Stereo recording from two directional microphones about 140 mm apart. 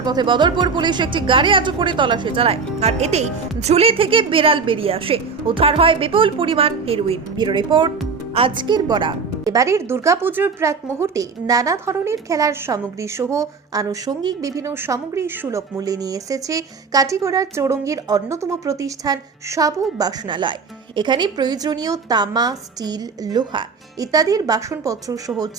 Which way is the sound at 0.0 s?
30° right (ahead or behind).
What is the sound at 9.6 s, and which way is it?
A woman's voice, 20° right (ahead or behind).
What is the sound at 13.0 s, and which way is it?
Speech, 20° right (ahead or behind).